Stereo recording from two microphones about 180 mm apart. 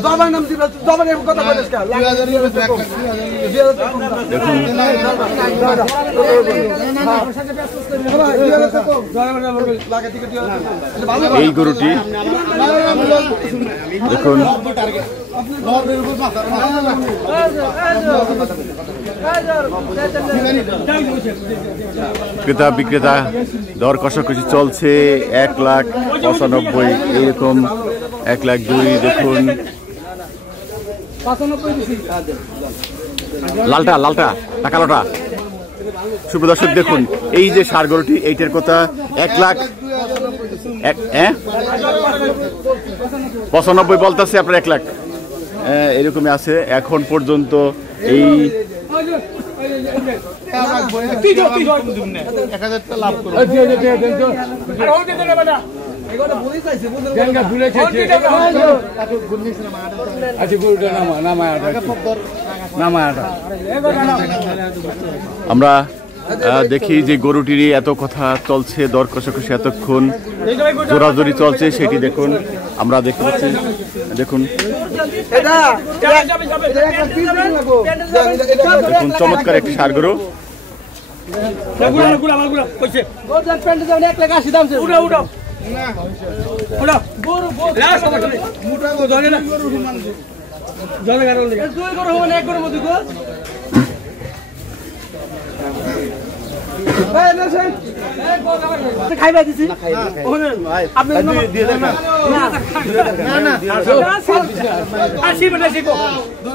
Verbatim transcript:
জবান নাম দিবা জবান এই কথা বলিস কা দুই হাজার এই গরুটি দেখুন ক্রেতা বিক্রেতা দর কষাকষি চলছে। এক লাখ পঁচানব্বই এইরকম এক লাখ দুই। দেখুন লালটা লালটা না কালোটা। শুভ দর্শক দেখুন এই যে ষাঁড় গরুটি এইটার কথা এক লাখ পঁচানব্বই বলতেছে আপনার এক লাখ এরকমই আছে এখন পর্যন্ত। এই আমরা দেখি যে গরুটিরই এত কথা চলছে, দর কষাকষি এতক্ষণ জোরাজোরি চলছে সেটি দেখুন আমরা দেখতে পাচ্ছি। দেখুন দেখুন চমৎকার একটি ষাঁড় গরু। খাইবা দিছি আপনি দিয়ে দেন না না না আসি বলে শিখো।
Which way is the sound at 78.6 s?
15° left (ahead or behind).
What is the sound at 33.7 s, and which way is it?
A man's voice, 10° left (ahead or behind).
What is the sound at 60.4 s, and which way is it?
A man's voice, 40° right (ahead or behind).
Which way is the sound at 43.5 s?
5° left (ahead or behind).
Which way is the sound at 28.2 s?
Centre (ahead or behind).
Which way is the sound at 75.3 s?
10° left (ahead or behind).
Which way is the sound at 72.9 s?
25° left (ahead or behind).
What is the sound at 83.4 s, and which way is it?
Speech, 25° left (ahead or behind).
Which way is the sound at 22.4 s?
Centre (ahead or behind).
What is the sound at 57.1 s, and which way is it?
A man's voice, 65° right (ahead or behind).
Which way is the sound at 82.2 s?
65° left (ahead or behind).